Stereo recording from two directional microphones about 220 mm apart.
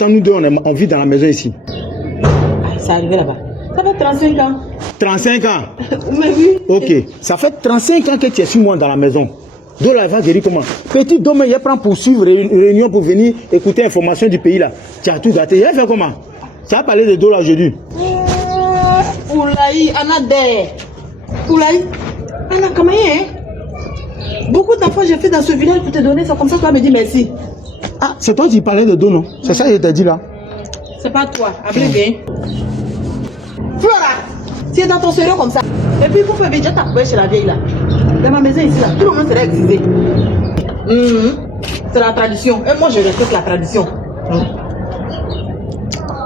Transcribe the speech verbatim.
Tant nous deux, on, est, on vit dans la maison ici. Ah, ça arrivé là-bas. Ça fait trente-cinq ans. trente-cinq ans? Mais oui. Ok. Ça fait trente-cinq ans que tu es sur moi dans la maison. Donc là, il va guérir comment? Petit dôme, il prend pour suivre une réunion pour venir écouter l'information du pays là. Tu as tout gâté. Il a fait comment? Ça a parlé de dos là aujourd'hui. Oulaï, Anadé. Oulaï, Anna Kamaye. Beaucoup d'enfants j'ai fait dans ce village pour te donner ça. Comme ça, toi me dis merci. Ah, c'est toi qui parlais de dos, non? C'est ça que je t'ai dit là. C'est pas toi. Après, viens. Flora, tu es dans ton sérieux comme ça. Et puis, vous pouvez déjà t'appuyer chez la vieille là. Dans ma maison ici là, tout le monde serait excisé. Mmh. C'est la tradition. Et moi, je respecte la tradition. Mmh.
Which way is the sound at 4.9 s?
35° left (ahead or behind).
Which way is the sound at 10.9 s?
25° left (ahead or behind).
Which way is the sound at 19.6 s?
20° left (ahead or behind).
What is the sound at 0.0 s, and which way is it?
Speech, 40° left (ahead or behind).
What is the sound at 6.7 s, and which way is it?
Speech, 35° left (ahead or behind).